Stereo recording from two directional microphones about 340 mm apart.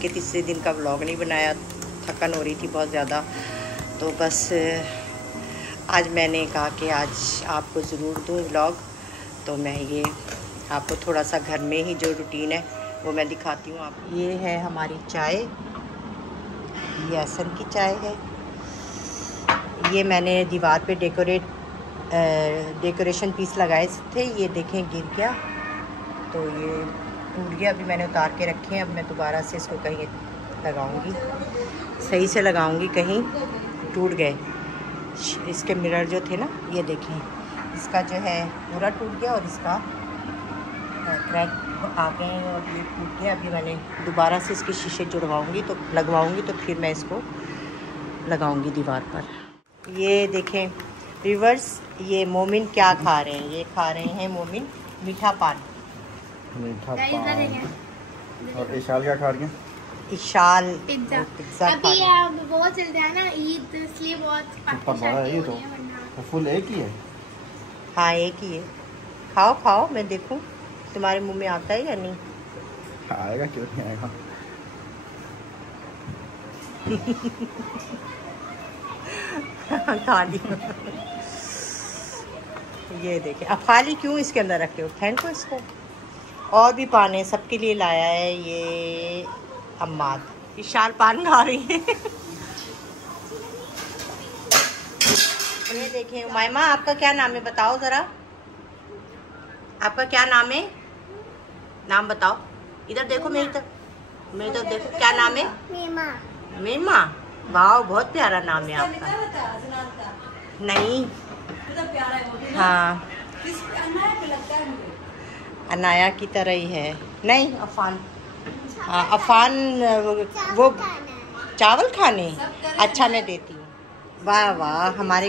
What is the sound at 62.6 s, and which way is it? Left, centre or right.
A woman's voice, right.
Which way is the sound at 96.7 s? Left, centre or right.
Centre.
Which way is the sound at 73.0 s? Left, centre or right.
Centre.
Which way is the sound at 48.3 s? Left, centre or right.
Centre.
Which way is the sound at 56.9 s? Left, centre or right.
Right.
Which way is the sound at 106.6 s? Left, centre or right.
Centre.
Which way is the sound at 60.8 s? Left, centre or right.
Right.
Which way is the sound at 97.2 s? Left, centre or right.
Centre.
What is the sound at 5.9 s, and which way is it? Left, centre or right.
Speech, centre.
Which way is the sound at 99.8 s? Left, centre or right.
Centre.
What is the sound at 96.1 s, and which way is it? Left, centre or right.
A woman's voice, centre.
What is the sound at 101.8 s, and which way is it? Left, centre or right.
A woman's voice, centre.